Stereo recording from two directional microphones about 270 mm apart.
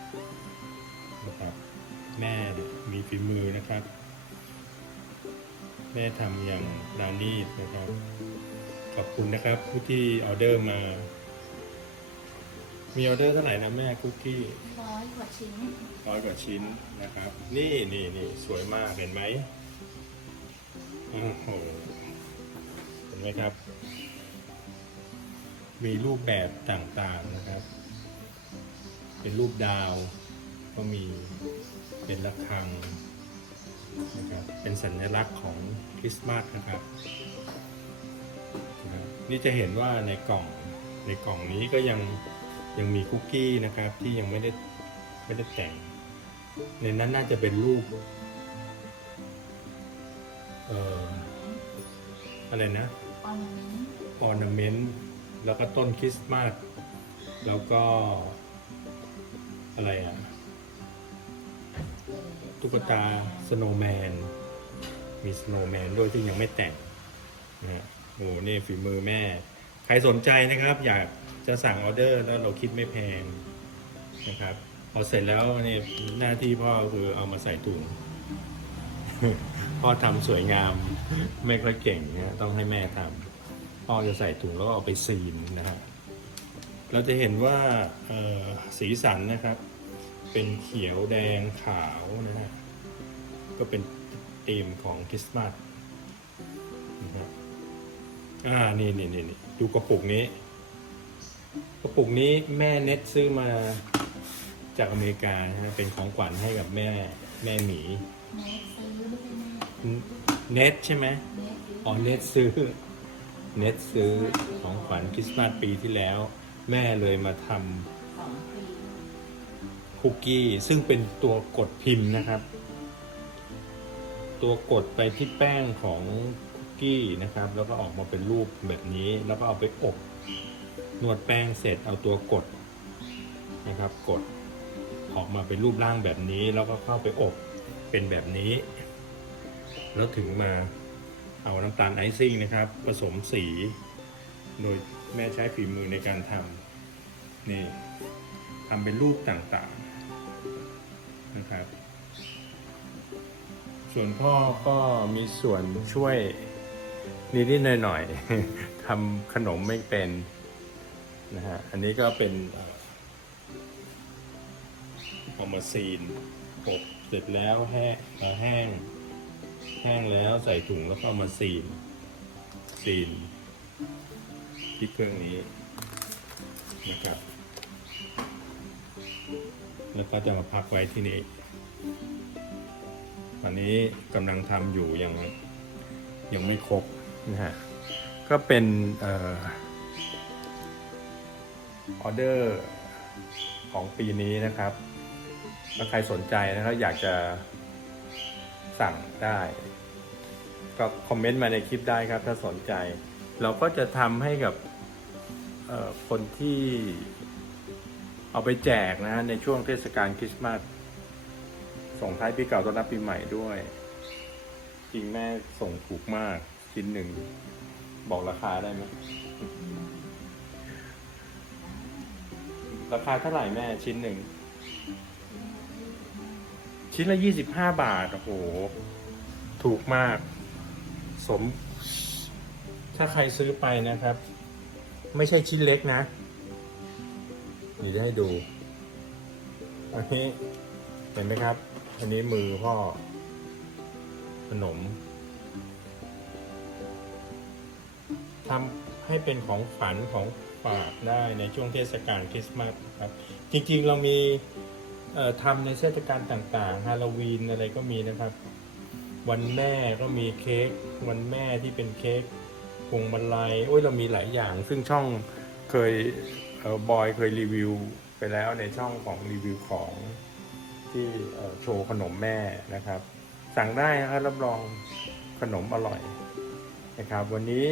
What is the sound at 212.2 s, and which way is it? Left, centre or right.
Speech, centre.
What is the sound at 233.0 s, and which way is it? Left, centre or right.
Speech, centre.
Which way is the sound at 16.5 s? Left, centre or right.
Right.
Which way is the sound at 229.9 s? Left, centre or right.
Centre.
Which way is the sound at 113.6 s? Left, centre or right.
Right.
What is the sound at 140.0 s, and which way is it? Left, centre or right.
Speech, right.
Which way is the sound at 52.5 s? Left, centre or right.
Right.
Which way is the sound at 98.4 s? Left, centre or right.
Right.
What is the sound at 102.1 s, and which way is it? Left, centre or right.
Speech, right.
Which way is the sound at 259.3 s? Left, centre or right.
Right.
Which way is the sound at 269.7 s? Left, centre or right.
Centre.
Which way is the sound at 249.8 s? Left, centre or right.
Right.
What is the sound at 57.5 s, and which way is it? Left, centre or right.
Music, right.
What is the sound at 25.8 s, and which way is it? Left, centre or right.
Speech, right.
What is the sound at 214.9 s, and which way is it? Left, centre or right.
Speech, centre.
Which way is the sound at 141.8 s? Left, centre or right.
Right.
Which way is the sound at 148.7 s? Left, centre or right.
Right.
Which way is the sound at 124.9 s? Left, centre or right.
Right.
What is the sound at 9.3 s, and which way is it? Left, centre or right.
Speech, right.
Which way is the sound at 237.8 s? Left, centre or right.
Centre.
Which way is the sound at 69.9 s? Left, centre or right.
Right.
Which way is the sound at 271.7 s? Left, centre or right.
Centre.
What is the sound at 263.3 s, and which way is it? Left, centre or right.
Speech, right.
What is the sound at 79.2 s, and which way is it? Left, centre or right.
Speech, right.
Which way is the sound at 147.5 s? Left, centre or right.
Right.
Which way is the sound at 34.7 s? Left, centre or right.
Right.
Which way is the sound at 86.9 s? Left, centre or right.
Right.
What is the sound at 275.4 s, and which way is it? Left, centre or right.
Speech, centre.